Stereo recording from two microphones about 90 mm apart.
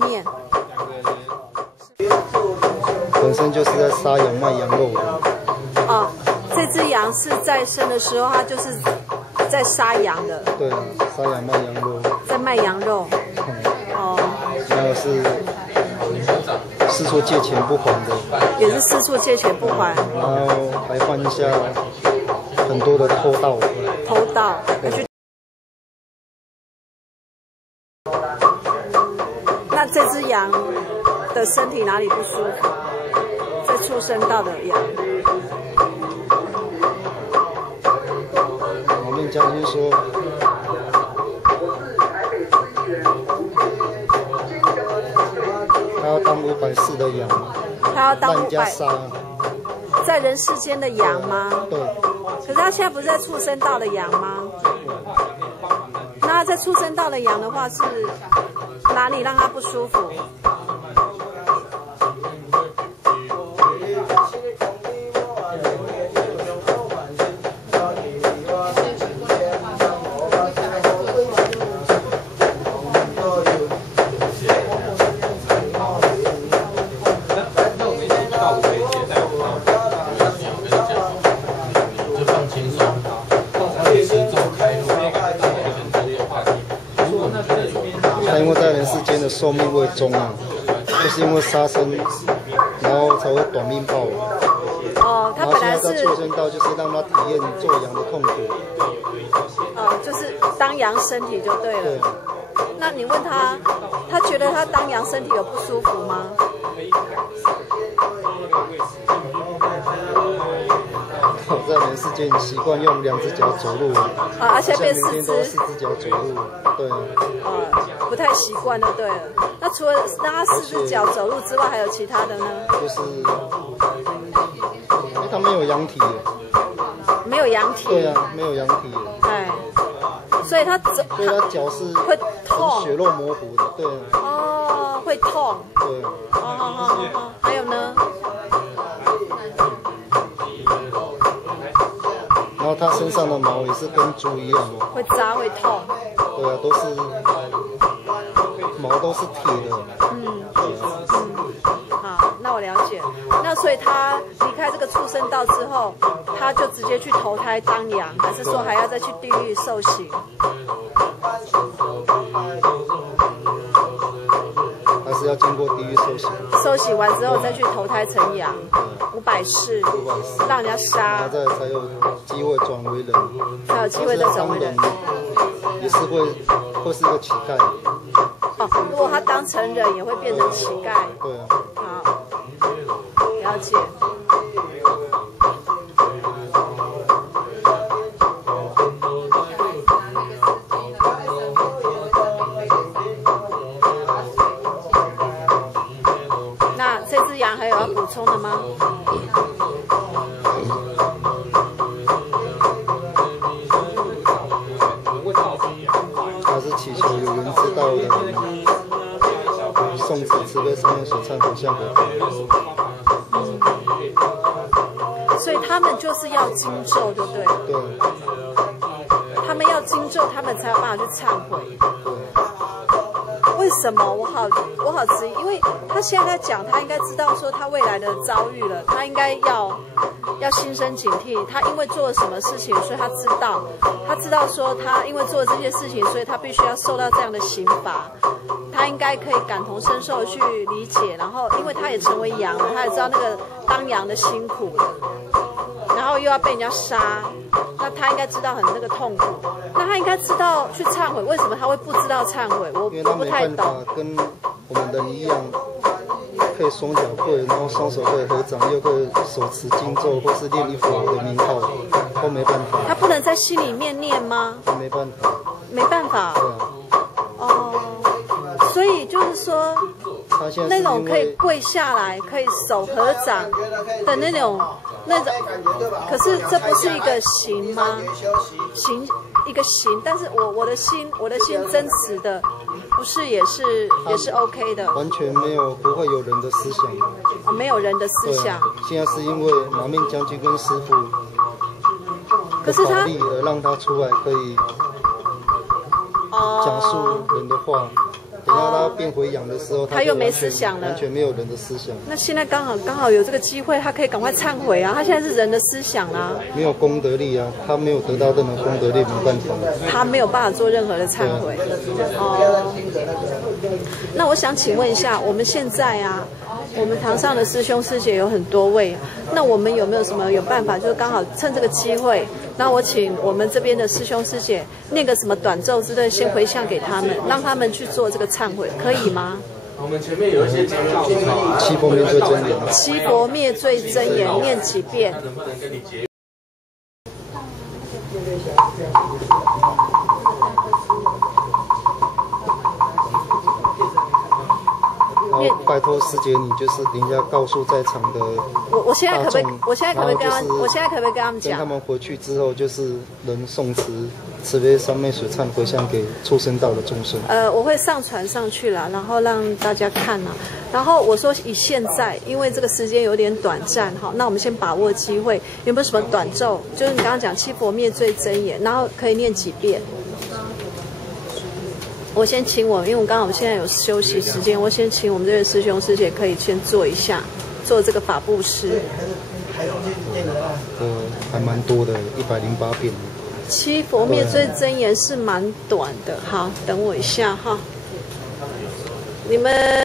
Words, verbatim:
面。本身就是在杀羊卖羊肉的。哦，这只羊是在生的时候，它就是在杀羊的。对啊，杀羊卖羊肉。在卖羊肉。嗯、哦。还有是四处借钱不还的。也是四处借钱不还。然后还犯下很多的偷盗。偷盗。那这只羊的身体哪里不舒服？这畜生道的羊，我们将军说，他要当五百四的羊，他要当五百杀，在人世间的羊吗？对。可是他现在不是在畜生道的羊吗？那在畜生道的羊的话是哪里让他不舒服？他因为在人世间的寿命未终啊，就是因为杀生，然后才会短命报。哦，他本来是。然后现在在畜生道，就是让他体验做羊的痛苦。哦，就是当羊身体就对了。对。那你问他，他觉得他当羊身体有不舒服吗？在人世间习惯用两只脚走路啊，而且变四只，四只脚走路，对啊，呃，不太习惯就对了。那除了让他四只脚走路之外，还有其他的呢？就是，哎，他没有羊体，没有羊体，对啊，没有羊体，哎，所以他走，所以他脚是会痛，血肉模糊的，对啊，哦，会痛，对，哦好好好，还有呢？然后它身上的毛也是跟猪一样的，会扎会痛。对啊，都是毛都是铁的。嗯嗯，好，那我了解。那所以他离开这个畜生道之后，他就直接去投胎当羊，还是说还要再去地狱受刑？还是要经过地狱受刑？受刑完之后再去投胎成羊。五百世，让人家杀，再才有机会转为人，才有机会再转为人，也是会会是一个乞丐。哦，如果他当成人，也会变成乞丐。对啊。好，了解。那这只羊还有要补充的吗？ 他是祈求有缘知道的人，送子慈悲上面所忏悔相给他。所以他们就是要经咒，就对了。对。他们要经咒，他们才有办法去忏悔。对。为什么？我好，我好迟疑，因为他现在讲，他应该知道说他未来的遭遇了，他应该要要心生警惕。他因为做了什么事情，所以他知道，他知道说他因为做了这些事情，所以他必须要受到这样的刑罚。他应该可以感同身受去理解，然后因为他也成为羊了，他也知道那个当羊的辛苦了，然后又要被人家杀，那他应该知道很那个痛苦。那他应该知道去忏悔，为什么他会不知道忏悔？我我不太懂。跟我们人一样，可以双脚跪，然后双手可以合掌，又可以手持经咒或是念一佛的名号，都没办法。他不能在心里面念吗？没办法。没办法。对啊。哦。所以就是说，那种可以跪下来、可以手合掌的那种、那种，可是这不是一个行吗？行一个行，但是我我的心，我的心真实的，不是也是也是 OK 的，完全没有不会有人的思想，哦，没有人的思想。现在是因为马命将军跟师父的法力而让他出来可以讲述人的话。等到他变回羊的时候，他又没思想了，完全没有人的思想。那现在刚好刚好有这个机会，他可以赶快忏悔啊！他现在是人的思想啦，没有功德力啊，他没有得到任何功德力，没办法。他没有办法做任何的忏悔。哦。那我想请问一下，我们现在啊，我们堂上的师兄师姐有很多位，那我们有没有什么有办法，就是刚好趁这个机会？那我请我们这边的师兄师姐念个什么短咒之类，先回向给他们，让他们去做这个忏悔，可以吗？我们前面有一些七佛灭罪真言，七佛灭罪真言念几遍？能不能跟你结？然后拜托师姐，你就是等一下告诉在场的我，我现在可不可以？我现在可不可以跟他们？我现在可不可以跟他们讲？等他们回去之后，就是能诵持慈悲三昧水忏回向给畜生道的众生。呃，我会上传上去啦，然后让大家看啦。然后我说以现在，因为这个时间有点短暂哈，那我们先把握机会。有没有什么短咒？就是你刚刚讲七佛灭罪真言，然后可以念几遍？我先请我，因为我刚好现在有休息时间，我先请我们这位师兄师姐可以先做一下，做这个法布施。呃，还蛮多的，一百零八遍。七佛灭罪真言是蛮短的，好，等我一下哈，你们。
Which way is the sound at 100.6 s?
20° left (ahead or behind).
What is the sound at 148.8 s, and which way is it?
Speech, 5° left (ahead or behind).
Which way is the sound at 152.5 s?
15° left (ahead or behind).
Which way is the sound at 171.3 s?
5° left (ahead or behind).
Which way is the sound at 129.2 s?
15° left (ahead or behind).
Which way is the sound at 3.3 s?
5° left (ahead or behind).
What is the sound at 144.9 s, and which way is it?
Speech, 20° left (ahead or behind).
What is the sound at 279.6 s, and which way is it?
Speech, 20° left (ahead or behind).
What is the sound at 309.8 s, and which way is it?
Speech, 25° left (ahead or behind).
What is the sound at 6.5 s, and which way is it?
A woman's voice, 20° right (ahead or behind).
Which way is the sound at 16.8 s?
5° left (ahead or behind).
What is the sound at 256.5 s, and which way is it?
Speech, 10° left (ahead or behind).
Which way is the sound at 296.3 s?
10° left (ahead or behind).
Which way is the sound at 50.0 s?
25° right (ahead or behind).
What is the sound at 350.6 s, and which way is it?
A woman's voice, 20° left (ahead or behind).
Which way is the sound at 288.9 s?
5° left (ahead or behind).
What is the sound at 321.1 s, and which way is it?
A woman's voice, 30° left (ahead or behind).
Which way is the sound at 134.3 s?
25° left (ahead or behind).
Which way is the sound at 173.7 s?
20° left (ahead or behind).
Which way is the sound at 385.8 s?
10° left (ahead or behind).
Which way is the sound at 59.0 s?
25° right (ahead or behind).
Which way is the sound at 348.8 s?
20° left (ahead or behind).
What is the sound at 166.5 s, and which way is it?
A woman's voice, 20° left (ahead or behind).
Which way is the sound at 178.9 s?
25° left (ahead or behind).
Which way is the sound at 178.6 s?
20° left (ahead or behind).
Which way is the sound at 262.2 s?
10° left (ahead or behind).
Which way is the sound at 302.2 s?
20° left (ahead or behind).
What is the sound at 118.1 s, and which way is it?
Speech, 20° left (ahead or behind).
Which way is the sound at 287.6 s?
20° left (ahead or behind).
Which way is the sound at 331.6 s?
5° left (ahead or behind).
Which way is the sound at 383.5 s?
30° left (ahead or behind).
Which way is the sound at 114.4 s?
20° left (ahead or behind).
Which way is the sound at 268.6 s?
20° left (ahead or behind).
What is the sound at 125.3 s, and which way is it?
Speech, 10° left (ahead or behind).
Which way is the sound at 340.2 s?
30° right (ahead or behind).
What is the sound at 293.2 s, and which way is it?
Speech, 5° left (ahead or behind).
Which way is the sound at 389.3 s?
5° left (ahead or behind).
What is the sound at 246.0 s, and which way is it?
A woman's voice, 10° left (ahead or behind).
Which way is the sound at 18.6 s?
20° right (ahead or behind).